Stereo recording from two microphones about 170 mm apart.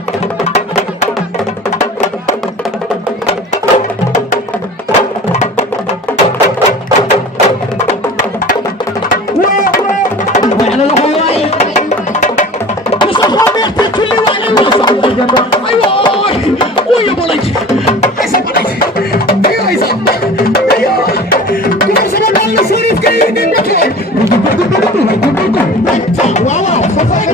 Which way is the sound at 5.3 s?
40° left (ahead or behind).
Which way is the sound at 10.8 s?
40° left (ahead or behind).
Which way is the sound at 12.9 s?
30° left (ahead or behind).